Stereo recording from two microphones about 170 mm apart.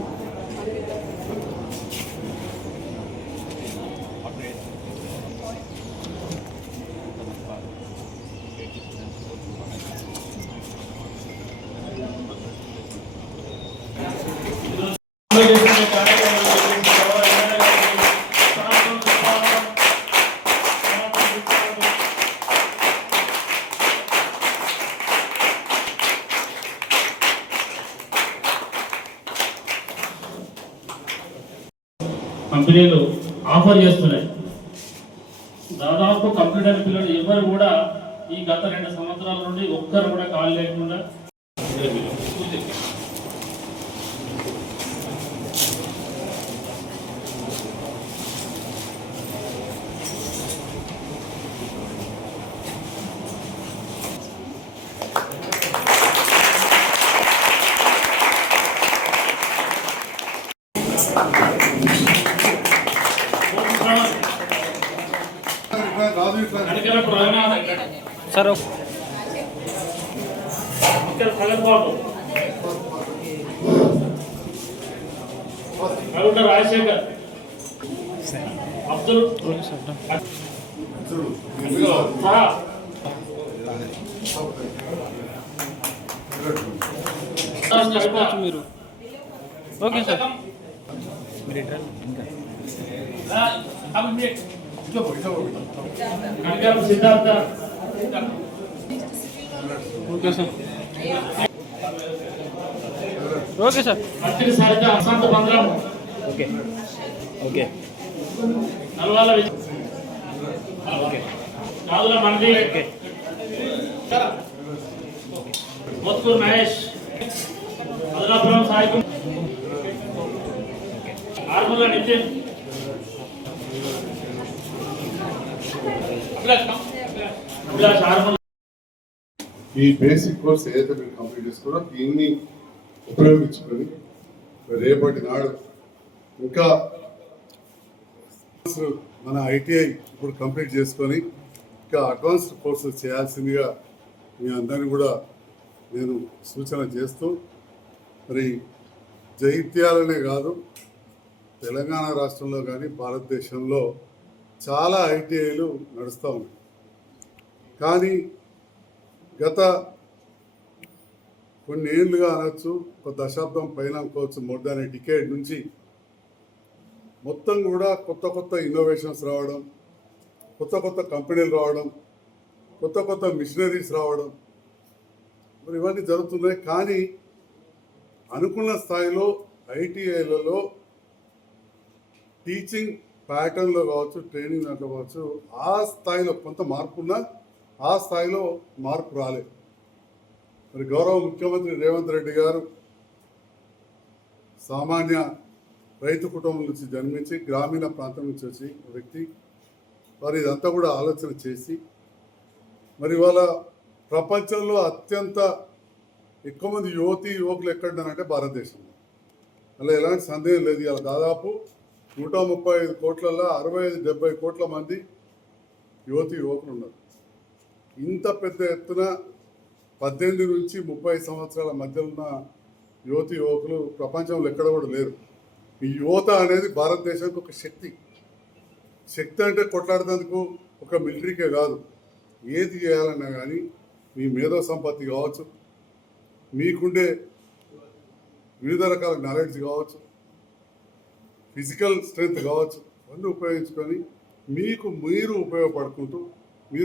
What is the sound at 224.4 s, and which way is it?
A man's voice, 15° left (ahead or behind).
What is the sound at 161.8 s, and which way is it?
A man's voice, 10° left (ahead or behind).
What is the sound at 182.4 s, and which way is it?
A man's voice, 10° left (ahead or behind).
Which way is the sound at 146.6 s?
5° left (ahead or behind).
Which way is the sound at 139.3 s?
10° left (ahead or behind).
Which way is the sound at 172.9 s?
20° left (ahead or behind).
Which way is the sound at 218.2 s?
15° left (ahead or behind).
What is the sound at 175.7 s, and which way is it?
A man's voice, 15° left (ahead or behind).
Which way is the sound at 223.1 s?
10° left (ahead or behind).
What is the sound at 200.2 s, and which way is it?
A man's voice, 10° left (ahead or behind).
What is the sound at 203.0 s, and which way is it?
A man's voice, 15° left (ahead or behind).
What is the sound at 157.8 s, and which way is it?
A man's voice, 15° left (ahead or behind).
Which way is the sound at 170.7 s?
10° left (ahead or behind).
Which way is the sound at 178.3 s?
10° left (ahead or behind).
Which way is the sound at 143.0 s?
10° left (ahead or behind).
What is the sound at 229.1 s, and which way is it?
A man's voice, 10° left (ahead or behind).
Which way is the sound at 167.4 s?
10° left (ahead or behind).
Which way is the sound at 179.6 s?
10° left (ahead or behind).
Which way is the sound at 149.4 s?
5° left (ahead or behind).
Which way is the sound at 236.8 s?
10° left (ahead or behind).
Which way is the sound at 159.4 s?
15° left (ahead or behind).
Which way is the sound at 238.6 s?
10° left (ahead or behind).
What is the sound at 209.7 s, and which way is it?
A man's voice, 20° left (ahead or behind).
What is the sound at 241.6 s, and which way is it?
A man's voice, 10° left (ahead or behind).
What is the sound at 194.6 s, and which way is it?
A man's voice, 15° left (ahead or behind).